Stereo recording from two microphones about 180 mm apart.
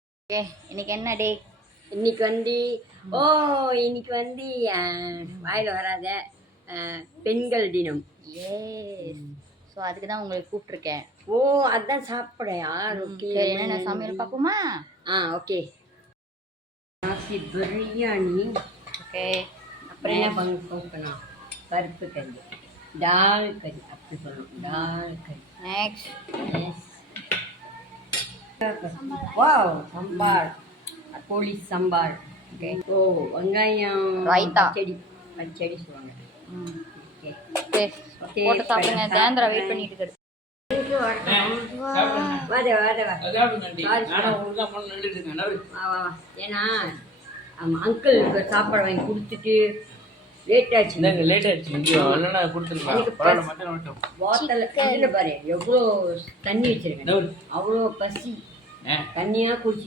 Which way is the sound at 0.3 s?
20° right (ahead or behind).